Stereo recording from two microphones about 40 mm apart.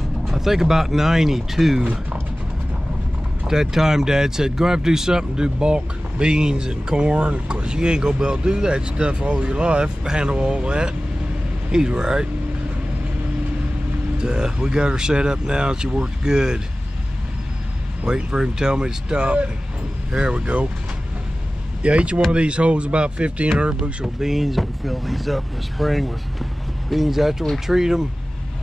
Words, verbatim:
I think about ninety-two. At that time, Dad said, go have to do something, do bulk beans and corn, because you ain't gonna be able to do that stuff all your life, handle all that. He's right. But, uh, we got her set up now, she works good. Waiting for him to tell me to stop. There we go. Yeah, each one of these holds about fifteen hundred bushel of beans, and we fill these up in the spring with beans after we treat them.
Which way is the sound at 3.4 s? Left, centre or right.
Centre.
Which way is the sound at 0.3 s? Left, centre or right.
Centre.